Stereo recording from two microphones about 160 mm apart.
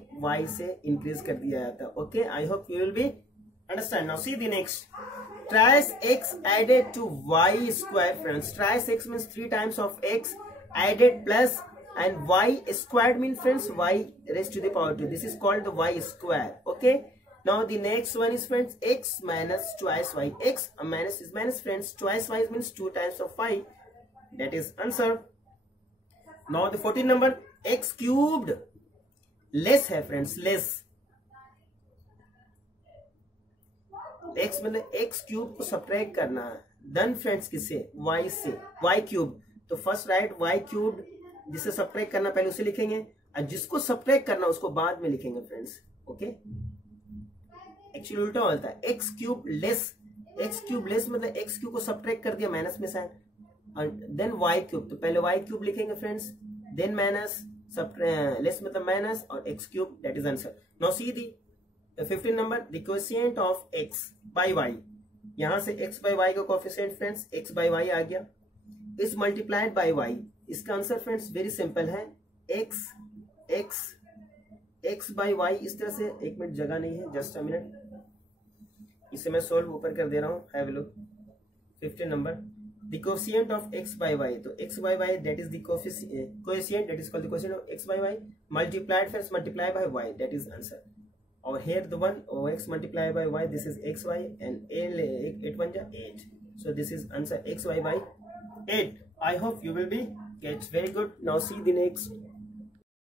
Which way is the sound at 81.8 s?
30° left (ahead or behind).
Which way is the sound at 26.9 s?
20° left (ahead or behind).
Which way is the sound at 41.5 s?
15° left (ahead or behind).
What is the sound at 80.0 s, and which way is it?
Speech, 20° left (ahead or behind).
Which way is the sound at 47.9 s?
25° left (ahead or behind).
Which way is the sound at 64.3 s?
20° left (ahead or behind).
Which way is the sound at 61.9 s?
25° left (ahead or behind).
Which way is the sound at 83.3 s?
20° left (ahead or behind).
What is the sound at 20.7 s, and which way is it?
Speech, 20° left (ahead or behind).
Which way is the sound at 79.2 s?
20° left (ahead or behind).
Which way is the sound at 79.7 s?
30° left (ahead or behind).